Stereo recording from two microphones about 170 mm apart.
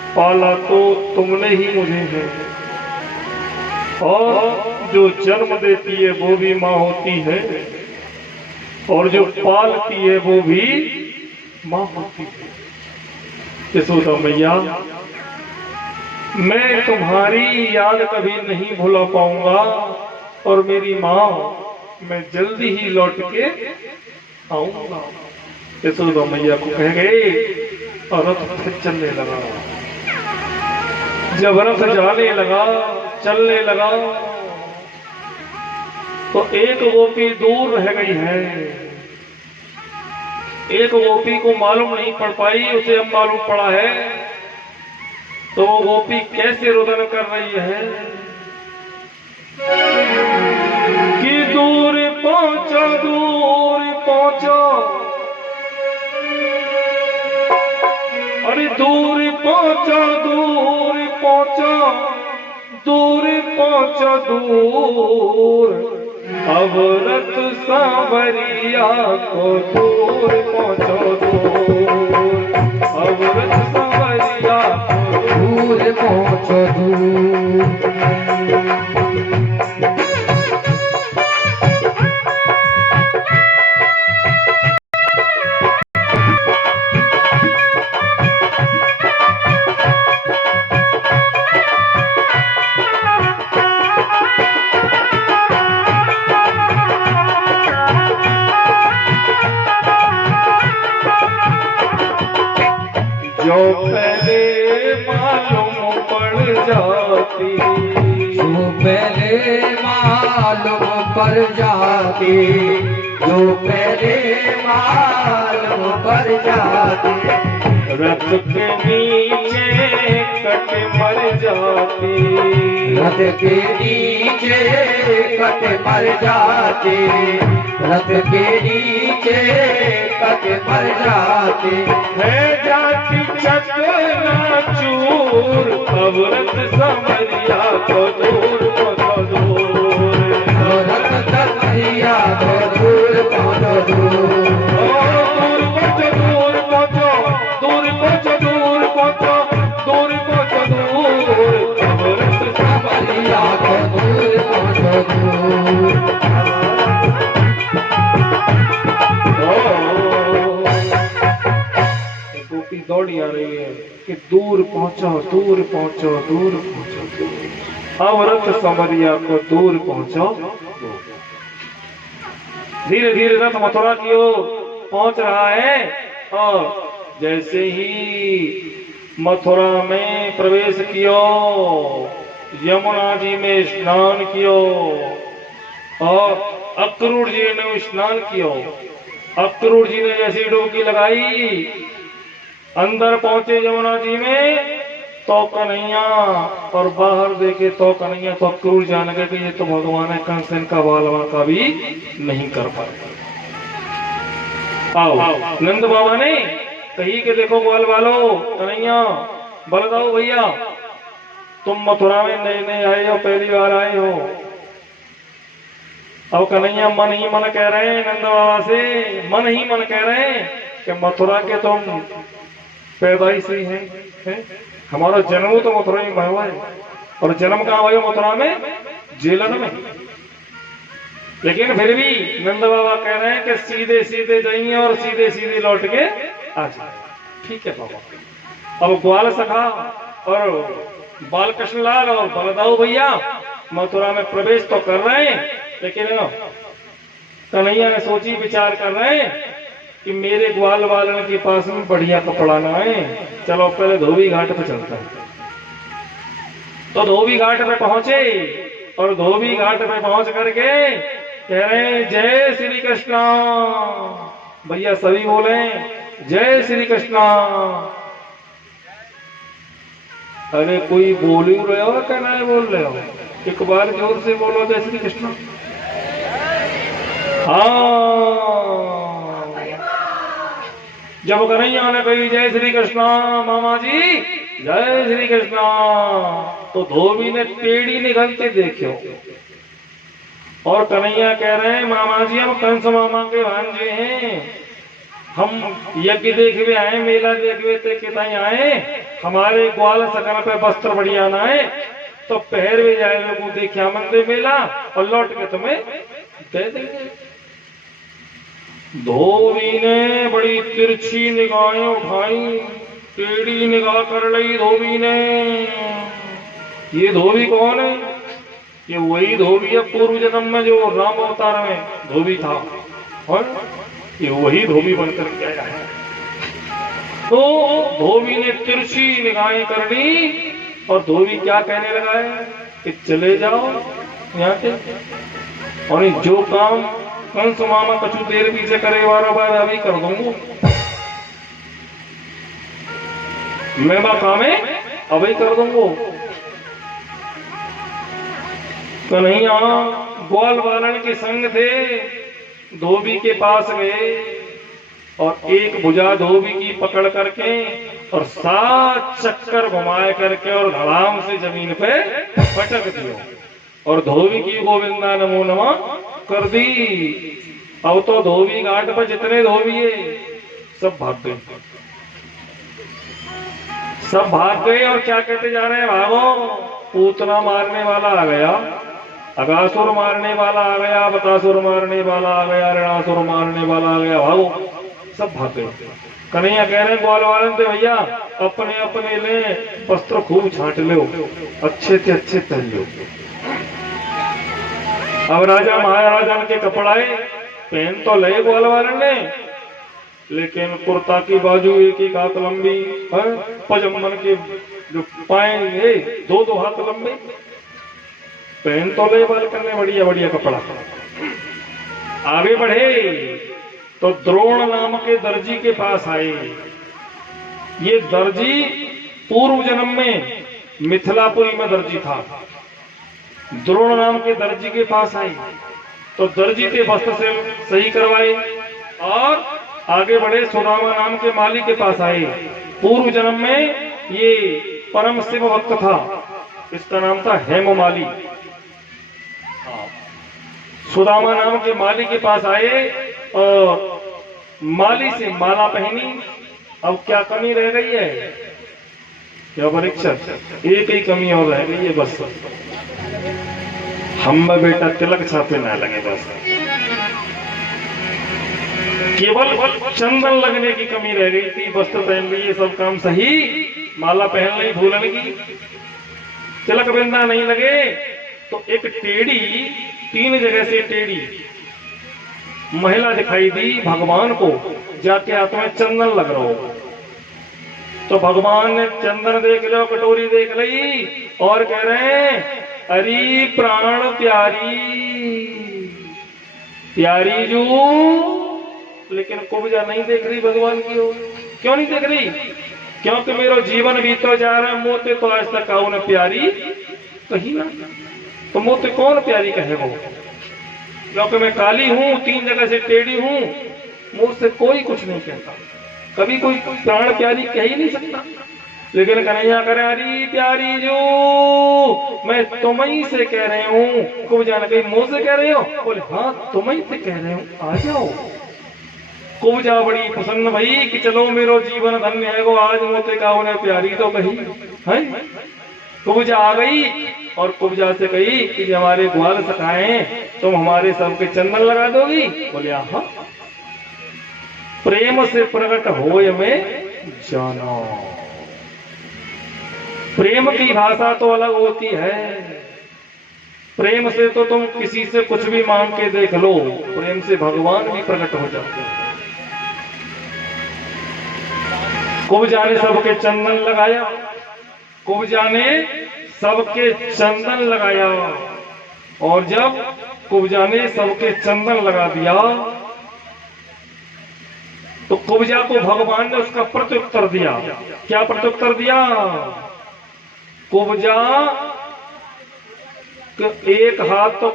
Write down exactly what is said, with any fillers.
पाला तो तुमने ही मुझे है, और जो जन्म देती है वो भी माँ होती है, और जो पालती है वो भी माँ होती है। यशोदा मैया, मैं तुम्हारी याद कभी नहीं भुला पाऊंगा, और मेरी माँ मैं जल्दी ही लौट के आऊंगा। यशोदा मैया को कह गए और रथ फिर चलने लगा। जब रथ जाने लगा, चलने लगा, तो एक गोपी दूर रह गई है। एक गोपी को मालूम नहीं पड़ पाई, उसे अब मालूम पड़ा है, तो वो गोपी कैसे रुदन कर रही है कि दूर पहुंचा, दूर पहुंचा, अरे दूर पहुंचा, दूर पहुंचा, दूर पहुंचा, दूर, अब रथ सांवरिया को दूर पहुंचो, दूर, अब रथ सांवरिया को दूर पहुंचो, दूर। जो पहले मालूम पड़ जाती, जो पहले मालूम पड़ जाती, जो पहले मालूम पड़ जाती, रथ के नीचे कट मर जाती, रथ के नीचे कट मर जाती, रथ के नीचे कट मर जाती, है जाती चकना चूर, अब रथ सांवरिया को दूर पहुंचो, दूर, रथ सांवरिया को दूर पहुंचो, दूर, दूर पहुंचो, दूर पहुंचो, दूर पहुंचो, दूर पहुंचो, दूर पहुंचो, दूर, अब रथ सांवरिया को दूर पहुंचो, दूर। गोपी दौड़ी आ रही है कि दूर पहुंचो, दूर पहुंचो, दूर पहुंचो, दूर, अब रथ सांवरिया को दूर पहुंचो। धीरे धीरे रथ मथुरा की ओर पहुंच रहा है, और जैसे ही मथुरा में प्रवेश कियो, यमुना जी में स्नान कियो, और अक्रूर जी ने स्नान कियो। अक्रूर जी ने जैसी डुबकी लगाई, अंदर पहुंचे यमुना जी में तो कन्हैया, और बाहर देखे तो कन्हैया, तो अक्रूर जान गए कि ये तो भगवान है, कंसन का बालवा का भी नहीं कर पाए। आओ, नंद बाबा ने कही कि देखो ग्वाल वालो, कन्हैया बलदाओ भैया, तुम मथुरा में नए नए आए हो, पहली बार आए हो। अब कन्हैया मन ही मन कह रहे हैं नंद बाबा से, मन ही मन कह रहे हैं कि मथुरा के तुम पैदाइश ही हैं, है? हमारा जन्म तो मथुरा में हुआ है, और जन्म कहाँ हुआ? मथुरा में, जेलन में। लेकिन फिर भी नंद बाबा कह रहे हैं कि सीधे सीधे जाइए और सीधे सीधे लौट के आ जाए। ठीक है बाबा। अब ग्वाल सखा और बाल कृष्ण लाल और बलदाऊ भैया मथुरा में प्रवेश तो कर रहे हैं, लेकिन कन्हैया ने सोची विचार कर रहे हैं कि मेरे ग्वाल वालन के पास में बढ़िया कपड़ा ना है, चलो पहले धोबी घाट पे चलता है। तो धोबी घाट पे पहुंचे, और धोबी घाट पे पहुंच करके कह रहे हैं जय श्री कृष्णा। भैया सभी बोले जय श्री कृष्णा। अरे कोई बोल ही रहे हो, कहना है बोल रहे हो, एक बार जोर से बोलो जय श्री कृष्णा। हाँ, जब कन्हैया ने कही जय श्री कृष्णा मामा जी जय श्री कृष्णा, तो धोबी ने पेड़ी निकलते देखो, और कन्हैया कह रहे हैं मामा जी हम कंस मामा के भांजे हैं, हम यज्ञ देखवे आए, मेला देखवे ते किताई आए, हमारे ग्वाल सकल पे वस्त्र बढ़िया ना है तो पहर भी जाए लोगों देखिया मंदिर मेला और लौट के तुम्हें दे देंगे। धोबी ने बड़ी तिरछी निगाहें उठाई, टेढ़ी निगाह कर ली धोबी ने। ये धोबी कौन है? ये वही धोबी है पूर्व जन्म में जो राम अवतार में धोबी था, और ये वही धोबी बनकर के आया है। तो धोबी ने तिरछी निगाहें कर ली और धोबी क्या कहने लगा है कि चले जाओ यहाँ से, और जो काम कंस मामा कछु देर पीछे करे बारह बार अभी कर दूंगा, मैं बा काम है अभी कर दूंगा। कन्हैया ग्वाल बालन के संग थे, धोबी के पास गए और एक भुजा धोबी की पकड़ करके और सात चक्कर घुमाए करके और धड़ाम से जमीन पे पटक दियो और धोबी की गोविंदा नमो नमः कर दी। अब तो धोबी घाट पर जितने धोबी है सब भाग गए, सब भाग गए और क्या कहते जा रहे हैं, भागो पूतना मारने वाला आ गया, अगासुर मारने वाला आ गया, बकासुर मारने वाला आ गया, ऋणासुर मारने वाला आ गया, भागो सब भाग गए। कन्हैया कह रहे हैं ग्वाल वालन थे भैया अपने अपने ले वस्त्र खूब छांट लो, अच्छे से अच्छे पहन लो। अब राजा महाराजा के कपड़ाए पहन तो ले ग्वाल वालन ने, लेकिन कुर्ता की बाजू एक एक हाथ लंबी है, पजम्मन के जो पाए है दो दो हाथ लंबे, पहन तो ले बाल करने बढ़िया बढ़िया कपड़ा। आगे बढ़े तो द्रोण नाम के दर्जी के पास आए। ये दर्जी पूर्व जन्म में मिथिलापुरी में दर्जी था। द्रोण नाम के दर्जी के पास आए तो दर्जी के वस्त्र से सही करवाए और आगे बढ़े सुदामा नाम के माली के पास आए। पूर्व जन्म में ये परम शिव भक्त था, इसका नाम था हेम माली। सुदामा नाम के माली के पास आए और माली से माला पहनी। अब क्या कमी रह गई है, क्या परीक्षा, एक ही कमी और रह गई है बस, हम बेटा तिलक छापे ना लगे, बस केवल चंदन लगने की कमी रह गई थी। वस्त्र पहन लिए, सब काम सही, माला पहन ली फूलन की, तिलक बिंदा नहीं लगे तो एक टेढ़ी, तीन जगह से टेढ़ी महिला दिखाई दी भगवान को, जाके हाथ में चंदन लग रहा हो। तो भगवान ने चंदन देख लो, कटोरी देख ली और कह रहे हैं अरे प्राण प्यारी प्यारी जू, लेकिन कुब्जा नहीं देख रही भगवान की हो। क्यों नहीं देख रही? क्योंकि मेरा जीवन बीतो जा रहा है, मोते तो आज तक आओ न प्यारी कहीं ना, तो मोते कौन प्यारी कहे वो, क्योंकि मैं काली हूं, तीन जगह से टेढ़ी हूं, मुझसे कोई कुछ नहीं कहता, कभी कोई प्राण प्यारी कह ही नहीं सकता। लेकिन कन्हैया करे अरे प्यारी जो, मैं तुम्ही से कह रहे हूँ, कुब्जा ने कही मुंह से कह रहे हो, बोले हाँ तुम्ही से कह रहे हूँ, आ जाओ। कुब्जा बड़ी प्रसन्न भई कि चलो मेरो जीवन धन्य है वो, आज मोते का उन्हें प्यारी तो कही है। कुब्जा आ गई और कुब्जा से कही कि हमारे ग्वाल सखाए तुम हमारे सबके चंदन लगा दोगी? बोले हाँ। प्रेम से प्रकट होय में जाना, प्रेम की भाषा तो अलग होती है। प्रेम से तो तुम किसी से कुछ भी मांग के देख लो, प्रेम से भगवान भी प्रकट हो जाते हैं। कुब्जा ने सबके चंदन लगाया, कुब्जा ने सबके चंदन लगाया और जब कुब्जा ने सबके चंदन लगा दिया तो कुब्जा को भगवान ने उसका प्रत्युत्तर दिया। क्या प्रत्युत्तर दिया? कुब्जा एक हाथ तो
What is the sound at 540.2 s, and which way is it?
A man's voice, 10° left (ahead or behind).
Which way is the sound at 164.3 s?
10° left (ahead or behind).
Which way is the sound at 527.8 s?
10° left (ahead or behind).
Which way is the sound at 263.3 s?
10° left (ahead or behind).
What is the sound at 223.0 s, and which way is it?
A man's voice, 10° left (ahead or behind).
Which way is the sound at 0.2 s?
10° left (ahead or behind).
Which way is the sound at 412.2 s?
10° left (ahead or behind).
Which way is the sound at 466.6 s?
10° left (ahead or behind).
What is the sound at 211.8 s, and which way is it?
A man's voice, 10° left (ahead or behind).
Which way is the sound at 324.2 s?
10° left (ahead or behind).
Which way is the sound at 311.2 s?
10° left (ahead or behind).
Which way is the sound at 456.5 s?
10° left (ahead or behind).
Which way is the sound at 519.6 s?
10° left (ahead or behind).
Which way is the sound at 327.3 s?
10° left (ahead or behind).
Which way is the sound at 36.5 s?
10° left (ahead or behind).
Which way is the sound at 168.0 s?
10° left (ahead or behind).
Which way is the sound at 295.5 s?
10° left (ahead or behind).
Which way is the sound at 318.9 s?
10° left (ahead or behind).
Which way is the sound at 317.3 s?
10° left (ahead or behind).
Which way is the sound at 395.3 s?
10° left (ahead or behind).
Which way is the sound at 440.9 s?
10° left (ahead or behind).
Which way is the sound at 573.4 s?
10° left (ahead or behind).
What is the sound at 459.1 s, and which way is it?
A man's voice, 10° left (ahead or behind).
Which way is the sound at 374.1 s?
10° left (ahead or behind).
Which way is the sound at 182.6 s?
10° left (ahead or behind).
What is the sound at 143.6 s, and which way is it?
Music, 10° left (ahead or behind).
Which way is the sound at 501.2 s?
10° left (ahead or behind).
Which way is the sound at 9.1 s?
10° left (ahead or behind).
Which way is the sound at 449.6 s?
10° left (ahead or behind).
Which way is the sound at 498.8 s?
10° left (ahead or behind).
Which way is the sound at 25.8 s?
10° left (ahead or behind).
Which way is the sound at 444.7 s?
10° left (ahead or behind).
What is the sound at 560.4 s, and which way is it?
A man's voice, 10° left (ahead or behind).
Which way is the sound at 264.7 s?
10° left (ahead or behind).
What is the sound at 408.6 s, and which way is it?
A man's voice, 15° left (ahead or behind).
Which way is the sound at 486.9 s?
10° left (ahead or behind).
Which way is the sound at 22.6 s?
10° left (ahead or behind).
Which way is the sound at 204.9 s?
10° left (ahead or behind).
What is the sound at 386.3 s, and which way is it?
A man's voice, 10° left (ahead or behind).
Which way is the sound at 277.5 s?
10° left (ahead or behind).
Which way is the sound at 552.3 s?
10° left (ahead or behind).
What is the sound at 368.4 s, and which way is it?
A man's voice, 10° left (ahead or behind).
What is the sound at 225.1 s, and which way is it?
A man's voice, 10° left (ahead or behind).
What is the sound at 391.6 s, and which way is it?
A man's voice, 10° left (ahead or behind).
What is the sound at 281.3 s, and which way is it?
A man's voice, 10° left (ahead or behind).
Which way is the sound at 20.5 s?
10° left (ahead or behind).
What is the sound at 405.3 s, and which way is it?
A man's voice, 10° left (ahead or behind).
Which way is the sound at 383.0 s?
10° left (ahead or behind).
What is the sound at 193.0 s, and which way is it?
A man's voice, 10° left (ahead or behind).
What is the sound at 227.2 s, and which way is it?
A man's voice, 10° left (ahead or behind).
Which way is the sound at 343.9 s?
10° left (ahead or behind).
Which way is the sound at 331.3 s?
10° left (ahead or behind).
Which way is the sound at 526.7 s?
10° left (ahead or behind).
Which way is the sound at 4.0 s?
10° left (ahead or behind).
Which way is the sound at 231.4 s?
10° left (ahead or behind).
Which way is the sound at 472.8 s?
10° left (ahead or behind).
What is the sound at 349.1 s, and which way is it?
A man's voice, 10° left (ahead or behind).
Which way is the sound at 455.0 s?
10° left (ahead or behind).